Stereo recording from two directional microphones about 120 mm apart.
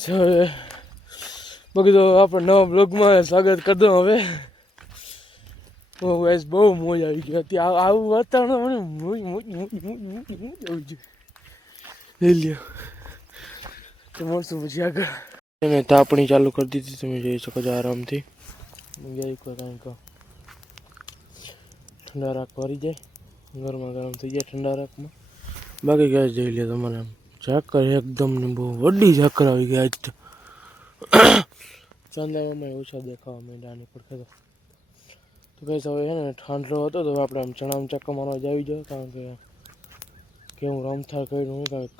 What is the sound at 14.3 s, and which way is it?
Speech, 30° left (ahead or behind).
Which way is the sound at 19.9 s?
45° left (ahead or behind).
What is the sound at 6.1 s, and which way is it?
Speech, 40° left (ahead or behind).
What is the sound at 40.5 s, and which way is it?
Speech, 55° left (ahead or behind).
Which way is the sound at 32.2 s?
45° left (ahead or behind).